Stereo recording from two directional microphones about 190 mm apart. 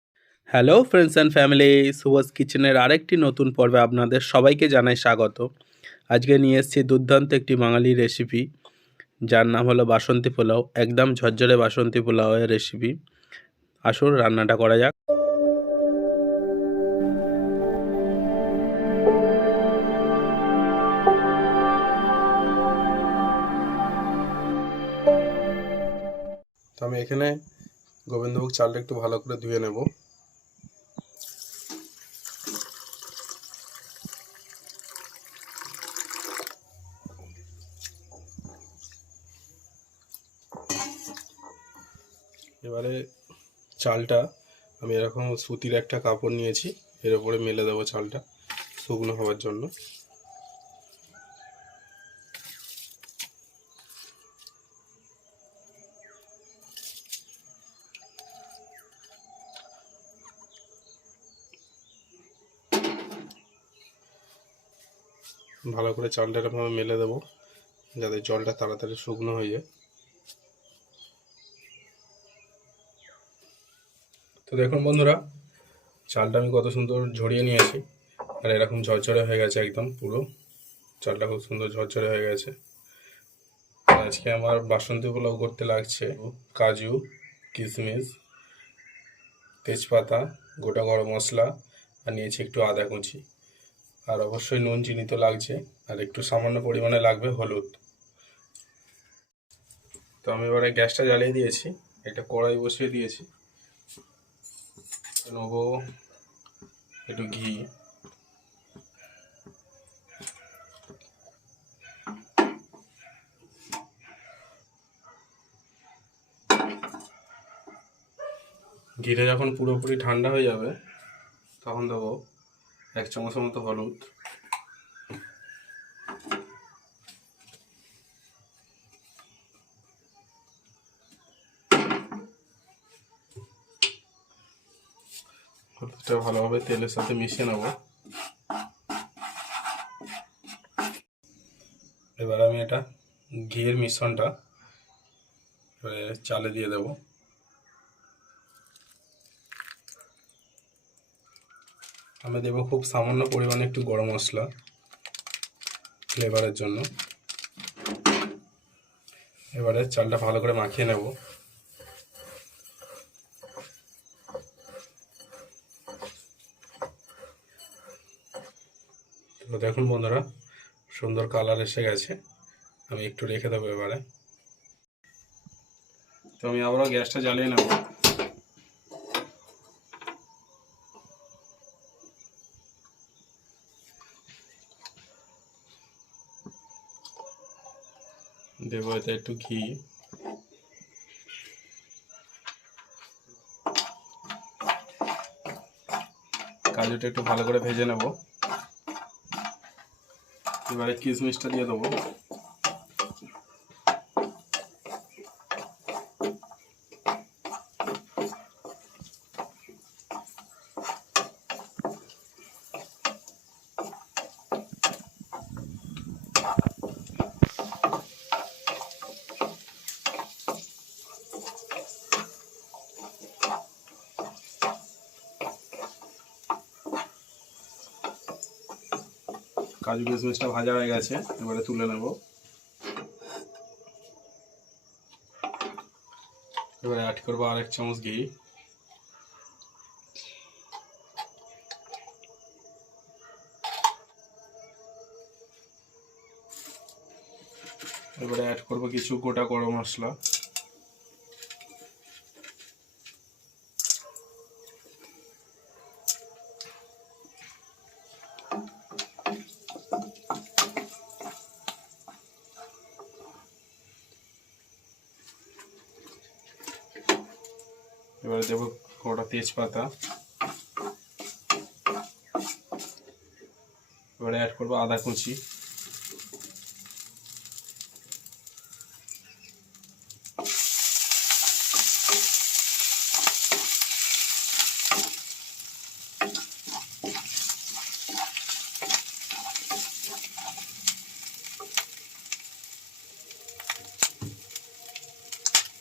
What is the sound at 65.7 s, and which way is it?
Speech, 40° right (ahead or behind).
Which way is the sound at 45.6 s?
35° right (ahead or behind).